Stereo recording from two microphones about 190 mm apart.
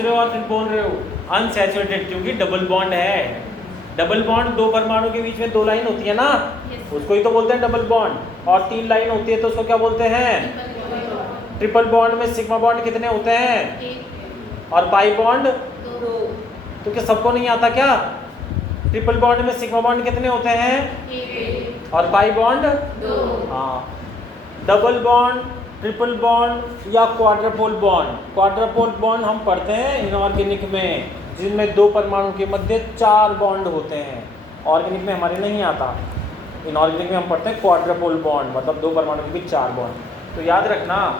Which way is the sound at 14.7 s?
5° left (ahead or behind).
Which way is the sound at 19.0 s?
5° left (ahead or behind).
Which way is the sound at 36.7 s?
15° left (ahead or behind).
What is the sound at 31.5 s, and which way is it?
Speech, 5° right (ahead or behind).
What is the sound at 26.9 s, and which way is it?
A man's voice, 20° right (ahead or behind).